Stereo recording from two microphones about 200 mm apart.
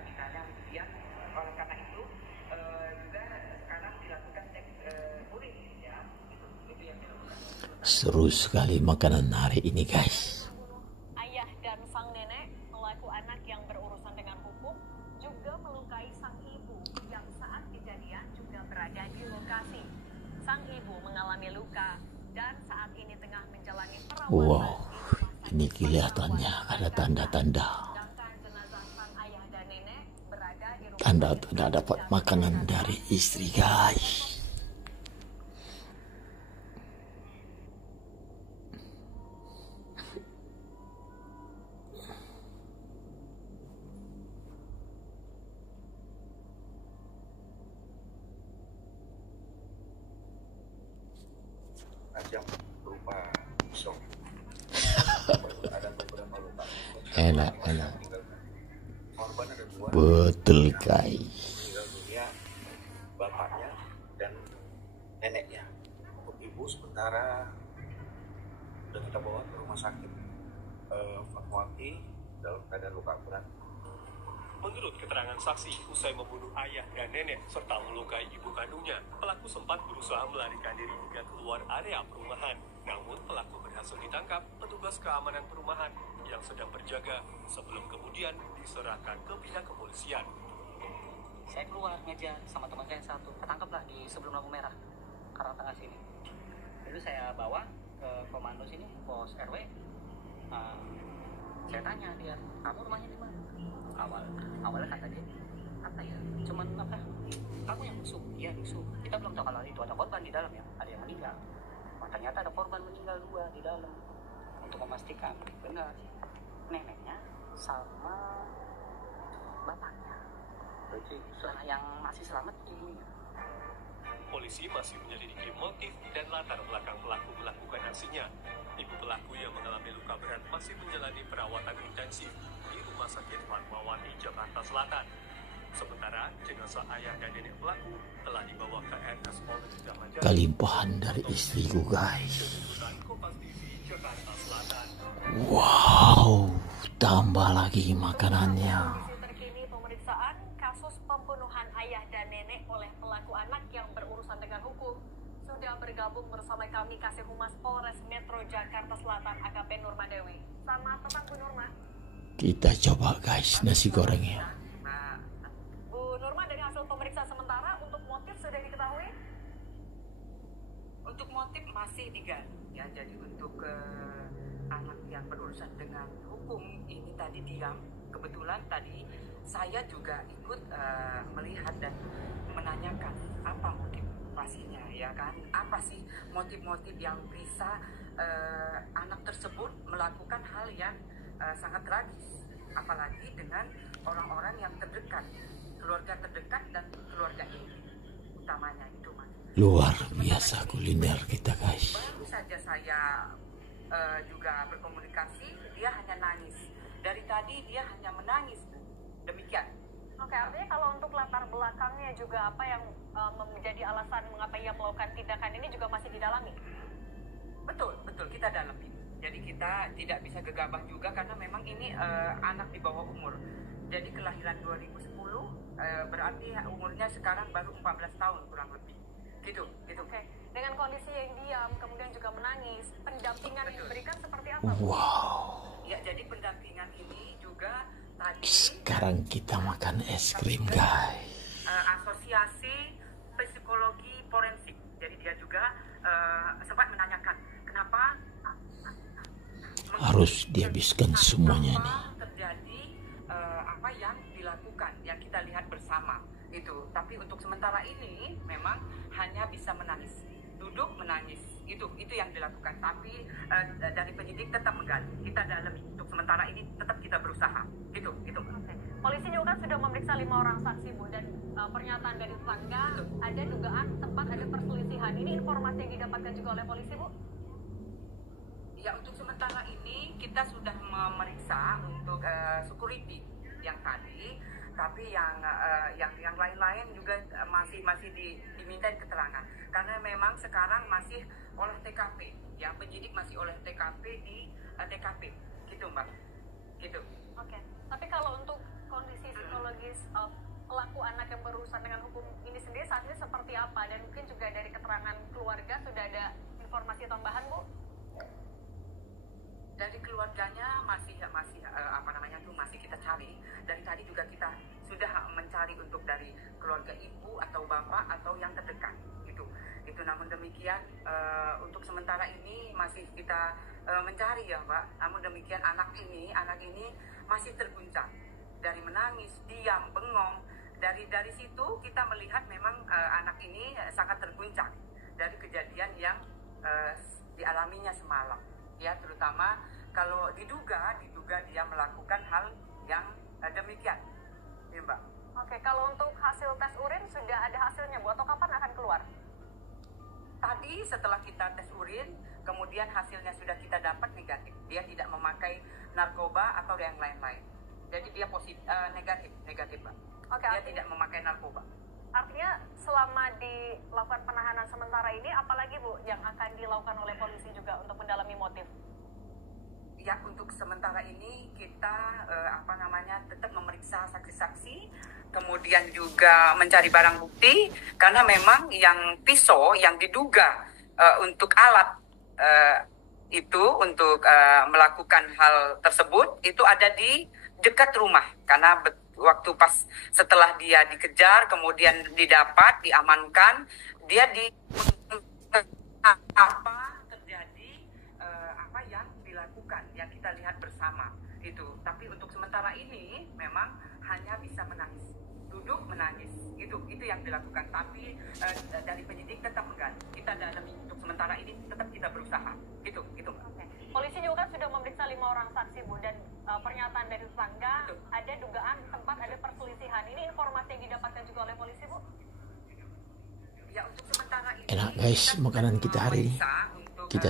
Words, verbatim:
Misalnya kemudian oleh karena itu uh, juga sekarang dilakukan cek uh, urin ya, itu, itu yang dilakukan. Seru sekali makanan hari ini guys. Ayah dan sang nenek pelaku anak yang berurusan dengan hukum juga melukai sang ibu yang saat kejadian juga berada di lokasi. Sang ibu mengalami luka dan saat ini tengah menjalani perawatan. Wow, ini kelihatannya ada tanda-tanda. Tanda-tanda dapat makanan dari istri guys. Enak, enak. Betul guys. Bapaknya dan neneknya. Untuk ibu sementara sudah kita bawa ke rumah sakit uh, Fatmawati dalam keadaan luka berat. Menurut keterangan saksi, usai membunuh ayah dan nenek serta melukai ibu kandungnya, pelaku sempat berusaha melarikan diri hingga keluar area perumahan. Namun pelaku berhasil ditangkap petugas keamanan perumahan yang sedang berjaga sebelum kemudian diserahkan ke pihak kepolisian. Saya keluar ngejar sama teman saya satu, ketangkaplah di sebelum lampu merah, karena tengah sini. Lalu saya bawa ke komando sini, pos R W. Uh, saya tanya dia, kamu rumahnya di mana? Awal, awalnya kata dia, apa ya? Cuman apa? Kamu yang busuk? Iya busuk. Kita belum tahu kalau itu ada korban di dalam ya, ada yang meninggal. Ternyata ada korban meninggal dua di dalam. Untuk memastikan benar neneknya sama bapaknya. Soalnya yang masih selamat ibunya. Polisi masih menyelidiki motif dan latar belakang pelaku melakukan aksinya. Ibu pelaku yang mengalami luka berat masih menjalani perawatan intensif di Rumah Sakit Fatmawati, Jakarta Selatan. Sementara jenazah ayah dan nenek pelaku telah dibawa ke R S Polda Metro Jaya. Kelimpahan dari istriku guys. Wow, tambah lagi makanannya. Terkini pemeriksaan kasus pembunuhan ayah dan nenek oleh pelaku anak yang berurusan dengan hukum. Sudah bergabung bersama kami Kasih Humas Polres Metro Jakarta Selatan A K P Nurma Dewi. Selamat petang Bu Nurma. Kita coba guys nasi gorengnya. Bu Nurma, dari hasil pemeriksa sementara untuk motif sudah diketahui? Untuk motif masih digali ya, jadi untuk uh, anak yang berurusan dengan hukum ini tadi diam. Kebetulan tadi saya juga ikut uh, melihat dan menanyakan apa motif pastinya ya kan, apa sih motif-motif yang bisa uh, anak tersebut melakukan hal yang uh, sangat tragis, apalagi dengan orang-orang yang terdekat, keluarga terdekat dan keluarga ini utamanya itu mas. Luar biasa kuliner kita guys. Baru saja saya uh, juga berkomunikasi, dia hanya nangis. Dari tadi dia hanya menangis. Demikian. Oke, artinya kalau untuk latar belakangnya juga apa yang uh, menjadi alasan mengapa ia melakukan tindakan ini juga masih didalami? Betul, betul, kita dalami. Jadi kita tidak bisa gegabah juga karena memang ini uh, anak di bawah umur. Jadi kelahiran dua ribu sepuluh uh, berarti umurnya sekarang baru empat belas tahun kurang lebih. Gitu, gitu. Oke. Dengan kondisi yang diam, kemudian juga menangis, pendampingan yang diberikan seperti apa? Wow. Ya, jadi pendampingan ini juga tadi. Sekarang kita makan es krim, guys. Uh, asosiasi psikologi forensik. Jadi dia juga uh, sempat menanyakan kenapa harus dihabiskan semuanya nih. Terjadi uh, apa yang dilakukan, yang kita lihat bersama itu. Tapi untuk sementara ini memang hanya bisa menangis, duduk menangis, itu itu yang dilakukan. Tapi uh, dari penyidik tetap menggali, kita dalami. Untuk sementara ini tetap kita berusaha, itu itu. Okay. Polisi juga kan sudah memeriksa lima orang saksi, Bu, dan uh, pernyataan dari tetangga ada dugaan sempat ada perselisihan. Ini informasi yang didapatkan juga oleh polisi, Bu? Ya, untuk sementara ini kita sudah memeriksa untuk uh, security yang tadi, tapi yang uh, yang yang lain-lain juga masih masih di, diminta keterangan karena memang sekarang masih olah T K P, yang penyidik masih olah T K P di uh, T K P, gitu Mbak, gitu. Oke, okay. Tapi kalau untuk kondisi psikologis uh, pelaku anak yang berurusan dengan hukum ini sendiri saat ini seperti apa, dan mungkin juga dari keterangan keluarga sudah ada informasi tambahan, Bu? Dari keluarganya masih masih uh, apa namanya tuh masih kita cari. Dari tadi juga kita sudah mencari untuk dari keluarga ibu atau bapak atau yang terdekat gitu. Itu namun demikian uh, untuk sementara ini masih kita uh, mencari ya Pak. Namun demikian anak ini anak ini masih terguncang dari menangis, diam, bengong. Dari dari situ kita melihat memang uh, anak ini sangat terguncang dari kejadian yang uh, dialaminya semalam. Ya, terutama kalau diduga diduga dia melakukan hal yang uh, demikian, ya Mbak. Oke, kalau untuk hasil tes urin sudah ada hasilnya, Bu, atau kapan akan keluar? Tadi setelah kita tes urin, kemudian hasilnya sudah kita dapat negatif. Dia tidak memakai narkoba atau yang lain-lain. Jadi dia positif, uh, negatif, negatif, Mbak. Oke, dia artinya, tidak memakai narkoba. Artinya selama dilakukan penahanan sementara ini, apalagi Bu yang akan dilakukan oleh polisi juga untuk mendalami motif? Ya, untuk sementara ini kita uh, apa namanya tetap memeriksa saksi-saksi, kemudian juga mencari barang bukti, karena memang yang pisau yang diduga uh, untuk alat uh, itu untuk uh, melakukan hal tersebut itu ada di dekat rumah, karena betul waktu pas setelah dia dikejar kemudian didapat diamankan dia di apa terjadi uh, apa yang dilakukan yang kita lihat bersama itu. Tapi untuk sementara ini memang hanya bisa menangis, duduk menangis, itu itu yang dilakukan. Tapi uh, dari penyidik tetap menggali, kita dalami. Untuk sementara ini tetap kita berusaha, itu itu. Okay. Polisi juga kan sudah memeriksa lima orang saksi, Bu, dan uh, pernyataan dari tetangga ada dugaan tempat ada perselisihan. Ini informasi yang didapatkan juga oleh polisi, Bu? Ya, untuk sementara ini enak guys makanan kita hari ini. Kita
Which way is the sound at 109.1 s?
50° right (ahead or behind).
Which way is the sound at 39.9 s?
10° right (ahead or behind).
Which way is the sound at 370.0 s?
45° right (ahead or behind).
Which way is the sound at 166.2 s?
55° right (ahead or behind).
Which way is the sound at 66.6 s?
35° right (ahead or behind).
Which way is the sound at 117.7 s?
45° right (ahead or behind).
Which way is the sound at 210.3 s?
45° right (ahead or behind).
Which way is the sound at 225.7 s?
50° right (ahead or behind).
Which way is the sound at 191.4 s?
45° right (ahead or behind).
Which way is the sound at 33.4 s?
30° right (ahead or behind).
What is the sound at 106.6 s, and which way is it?
Speech, 55° right (ahead or behind).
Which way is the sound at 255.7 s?
50° right (ahead or behind).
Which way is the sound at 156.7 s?
55° right (ahead or behind).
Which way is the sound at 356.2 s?
50° right (ahead or behind).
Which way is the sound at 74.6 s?
55° right (ahead or behind).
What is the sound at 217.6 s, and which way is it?
A woman's voice, 40° right (ahead or behind).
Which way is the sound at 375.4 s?
70° left (ahead or behind).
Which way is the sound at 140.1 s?
35° right (ahead or behind).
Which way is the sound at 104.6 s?
50° right (ahead or behind).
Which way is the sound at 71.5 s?
50° right (ahead or behind).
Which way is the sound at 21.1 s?
45° right (ahead or behind).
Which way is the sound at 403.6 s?
45° right (ahead or behind).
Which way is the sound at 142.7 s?
20° right (ahead or behind).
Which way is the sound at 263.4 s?
55° right (ahead or behind).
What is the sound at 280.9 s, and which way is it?
A woman's voice, 45° right (ahead or behind).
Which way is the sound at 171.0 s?
55° right (ahead or behind).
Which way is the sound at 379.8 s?
65° left (ahead or behind).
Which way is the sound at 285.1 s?
45° right (ahead or behind).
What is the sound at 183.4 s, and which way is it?
A woman's voice, 50° right (ahead or behind).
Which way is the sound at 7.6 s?
25° right (ahead or behind).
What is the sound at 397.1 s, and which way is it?
Telephone, 40° right (ahead or behind).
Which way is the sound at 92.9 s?
45° right (ahead or behind).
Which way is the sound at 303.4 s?
45° right (ahead or behind).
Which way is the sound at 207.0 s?
50° right (ahead or behind).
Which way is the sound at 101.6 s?
50° right (ahead or behind).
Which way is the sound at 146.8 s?
25° right (ahead or behind).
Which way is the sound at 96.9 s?
50° right (ahead or behind).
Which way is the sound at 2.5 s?
45° right (ahead or behind).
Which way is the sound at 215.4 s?
50° right (ahead or behind).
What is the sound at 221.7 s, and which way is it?
A woman's voice, 10° right (ahead or behind).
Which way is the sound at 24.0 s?
25° right (ahead or behind).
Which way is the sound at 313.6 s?
40° right (ahead or behind).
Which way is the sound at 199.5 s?
30° right (ahead or behind).